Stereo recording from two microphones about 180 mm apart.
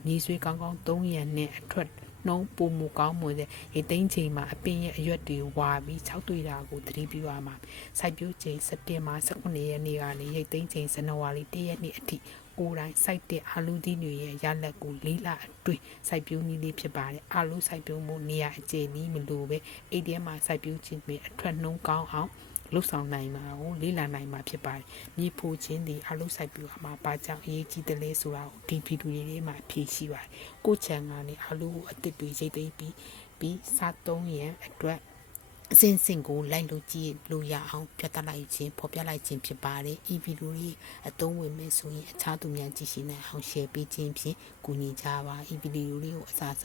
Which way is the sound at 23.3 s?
35° left (ahead or behind).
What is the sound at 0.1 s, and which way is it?
Speech, 35° left (ahead or behind).